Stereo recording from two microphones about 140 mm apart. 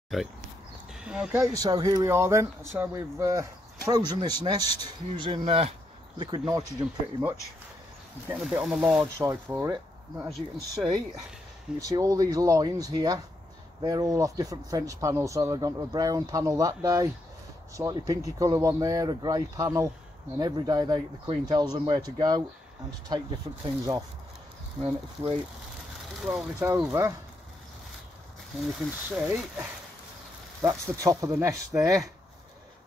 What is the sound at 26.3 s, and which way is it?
Speech, 5° right (ahead or behind).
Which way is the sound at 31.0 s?
20° right (ahead or behind).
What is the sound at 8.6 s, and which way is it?
Speech, 5° right (ahead or behind).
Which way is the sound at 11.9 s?
25° right (ahead or behind).